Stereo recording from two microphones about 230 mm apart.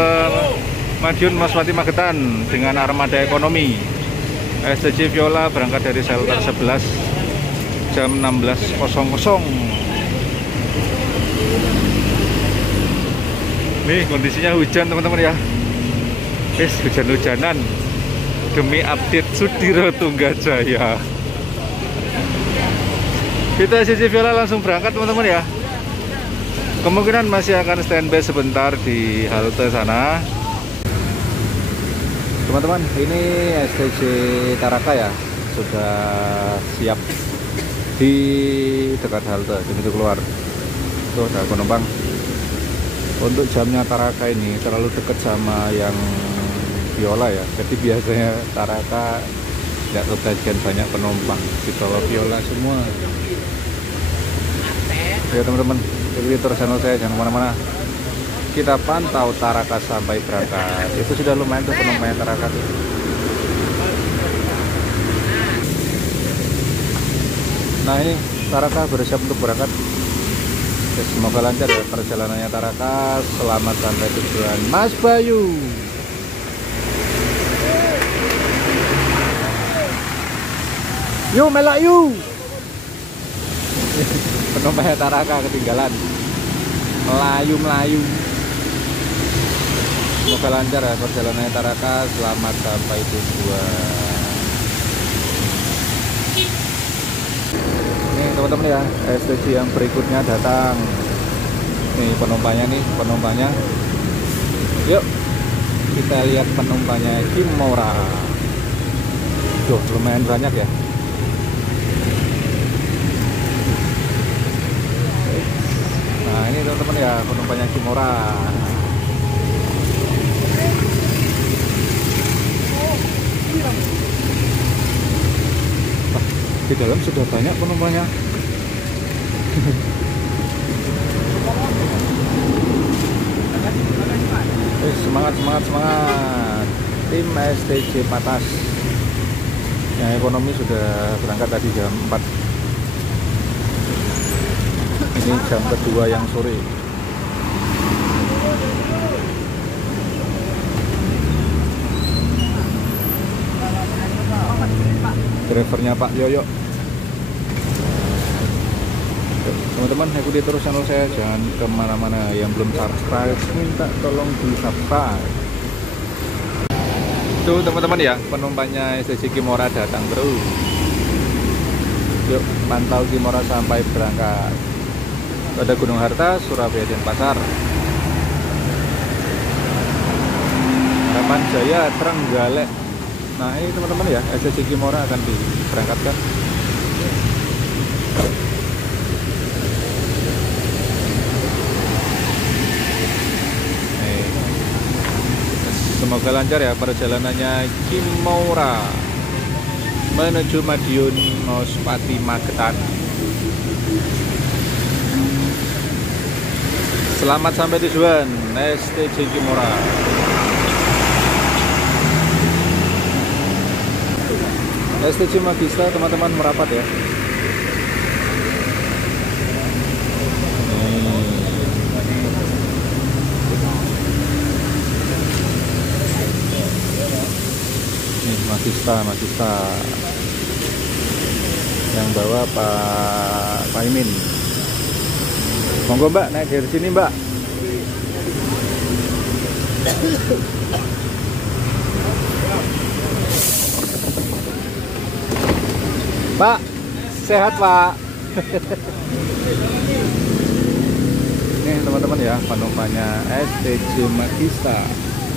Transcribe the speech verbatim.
Madiun Maswati Magetan dengan armada ekonomi. S T J Viola berangkat dari shelter sebelas jam enam belas nol nol. Nih kondisinya hujan teman-teman ya. Wis hujan-hujanan demi update Sudiro Tunggajaya. Kita S T J Viola langsung berangkat teman-teman ya. Kemungkinan masih akan standby sebentar di halte sana. Teman-teman, ini S T J Taraka ya, sudah siap di dekat halte, di pintu keluar. Tuh ada penumpang. Untuk jamnya Taraka ini terlalu dekat sama yang Viola ya, jadi biasanya Taraka tidak kebagian banyak penumpang, di bawah Viola semua. Ya teman-teman, ikuti terus channel saya, jangan kemana-mana. Kita pantau Taraka sampai berangkat. Itu sudah lumayan tuh penumpangnya Taraka tuh. Nah ini Taraka bersiap untuk berangkat. Ya, semoga lancar ya perjalanannya Taraka. Selamat sampai tujuan Mas Bayu. Yuk melak yuk. Penumpangnya Taraka ketinggalan. Melayu-melayu. Semoga lancar ya perjalanannya Taraka, selamat sampai tujuan. Nih teman-teman ya, S T J yang berikutnya datang. Nih penumpangnya nih, penumpangnya. Yuk kita lihat penumpangnya Kimora. Tuh lumayan banyak ya. Nah ini teman-teman ya, penumpangnya Kimora. Di dalam sudah banyak penumpangnya. Eh, semangat semangat semangat tim S T J Patas yang ekonomi sudah berangkat tadi jam empat. Ini jam kedua yang sore. Drivernya Pak Yoyo. Teman-teman ikuti terus channel saya, jangan kemana-mana. Yang belum subscribe minta tolong di subscribe. Tuh teman-teman ya, penumpangnya S T J Kimora datang terus. Yuk pantau Kimora sampai berangkat. Ada Gunung Harta, Surabaya Denpasar, Harapan Jaya, Trenggalek. Nah ini teman-teman ya, S T J Kimora akan diberangkatkan. Nih. Semoga lancar ya perjalanannya Kimora menuju Madiun Maswati Magetan. Selamat sampai tujuan S T J Kimora. S T J Magista teman-teman merapat ya. Nih Magista, Magista yang bawa Pak Pak Imin. Monggo Mbak, naik dari sini Mbak. Pak, sehat Pak. Nih teman-teman ya, penumpangnya S T J Magista.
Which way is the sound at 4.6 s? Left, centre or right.
Centre.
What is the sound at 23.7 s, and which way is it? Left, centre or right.
Speech, centre.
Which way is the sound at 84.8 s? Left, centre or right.
Centre.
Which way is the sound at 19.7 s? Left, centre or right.
Centre.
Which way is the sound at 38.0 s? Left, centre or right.
Centre.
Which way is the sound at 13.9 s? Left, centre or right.
Centre.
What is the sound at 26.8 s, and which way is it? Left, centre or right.
Speech, centre.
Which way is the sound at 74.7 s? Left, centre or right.
Right.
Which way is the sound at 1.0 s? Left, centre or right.
Centre.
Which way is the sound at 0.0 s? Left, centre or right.
Centre.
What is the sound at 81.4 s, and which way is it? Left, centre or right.
Speech, centre.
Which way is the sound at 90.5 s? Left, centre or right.
Right.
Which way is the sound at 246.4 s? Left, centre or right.
Centre.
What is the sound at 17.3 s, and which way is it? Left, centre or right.
Speech, centre.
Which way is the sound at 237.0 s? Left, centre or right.
Centre.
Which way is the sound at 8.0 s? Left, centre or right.
Centre.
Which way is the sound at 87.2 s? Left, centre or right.
Right.